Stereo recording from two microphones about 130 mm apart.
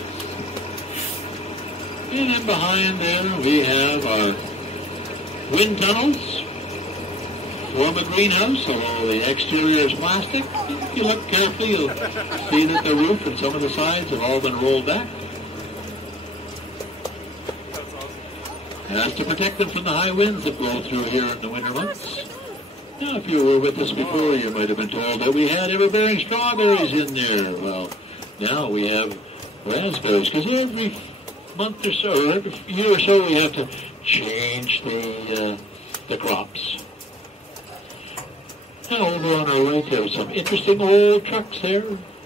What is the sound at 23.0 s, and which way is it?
Speech, 50° left (ahead or behind).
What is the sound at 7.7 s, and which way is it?
Speech, 55° left (ahead or behind).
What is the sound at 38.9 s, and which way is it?
Speech, 55° left (ahead or behind).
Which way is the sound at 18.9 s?
50° left (ahead or behind).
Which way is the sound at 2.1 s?
50° left (ahead or behind).